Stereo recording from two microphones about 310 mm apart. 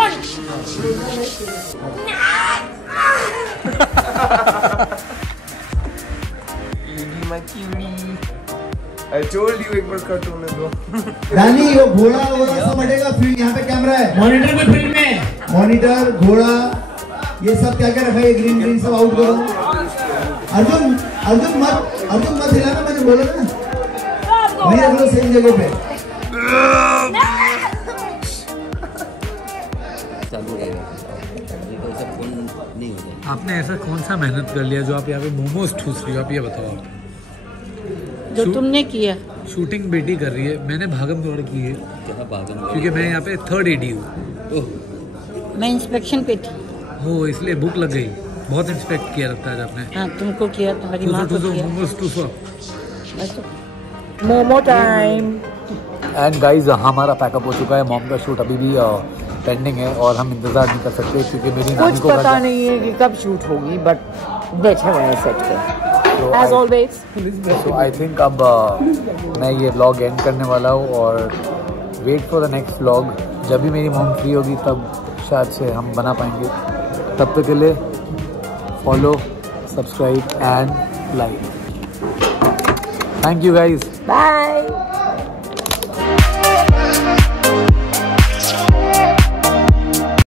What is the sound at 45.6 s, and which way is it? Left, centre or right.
A man's voice, centre.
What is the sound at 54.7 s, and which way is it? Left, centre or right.
Speech, centre.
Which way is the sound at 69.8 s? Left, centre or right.
Centre.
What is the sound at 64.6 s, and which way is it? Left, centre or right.
Speech, centre.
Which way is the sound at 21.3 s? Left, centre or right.
Centre.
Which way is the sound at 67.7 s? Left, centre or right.
Centre.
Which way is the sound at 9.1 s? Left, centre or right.
Centre.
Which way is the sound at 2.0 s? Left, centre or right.
Centre.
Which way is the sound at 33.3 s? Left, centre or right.
Centre.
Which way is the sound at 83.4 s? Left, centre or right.
Centre.